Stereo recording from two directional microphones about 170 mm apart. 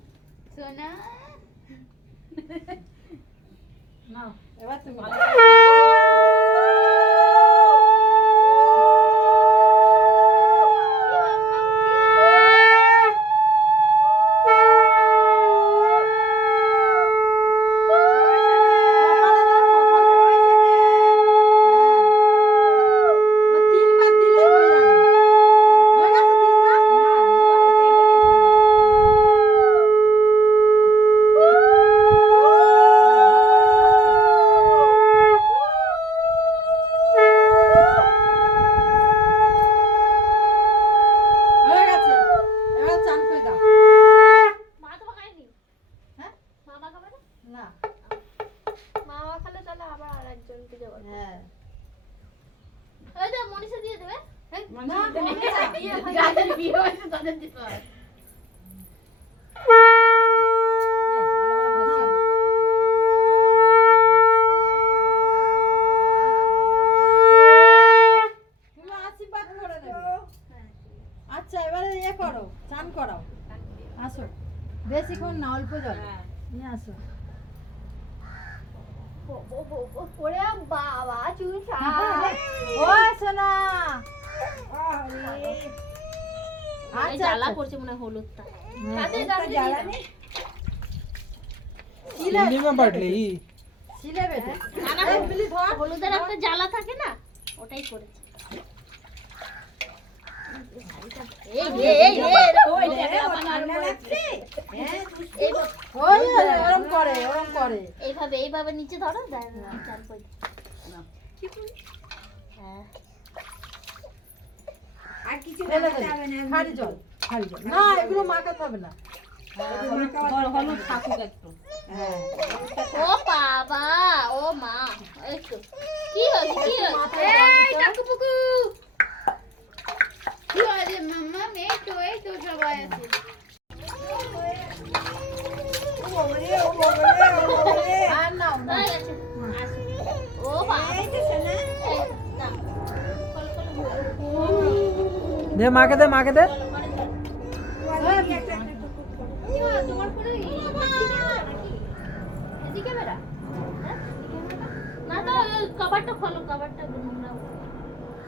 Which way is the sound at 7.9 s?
10° left (ahead or behind).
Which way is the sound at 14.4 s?
Centre (ahead or behind).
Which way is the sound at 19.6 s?
5° left (ahead or behind).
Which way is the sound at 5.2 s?
10° left (ahead or behind).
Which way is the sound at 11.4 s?
10° left (ahead or behind).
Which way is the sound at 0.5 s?
15° left (ahead or behind).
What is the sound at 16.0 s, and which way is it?
Shofar, 5° right (ahead or behind).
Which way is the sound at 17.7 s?
Centre (ahead or behind).